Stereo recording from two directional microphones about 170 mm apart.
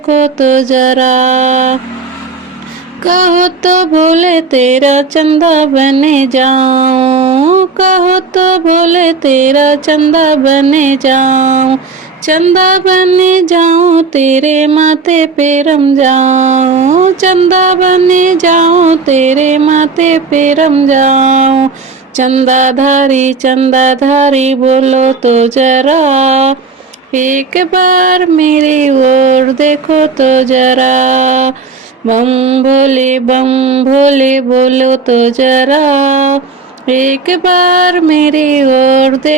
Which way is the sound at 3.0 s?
50° right (ahead or behind).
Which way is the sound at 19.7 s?
45° right (ahead or behind).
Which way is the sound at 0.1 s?
45° right (ahead or behind).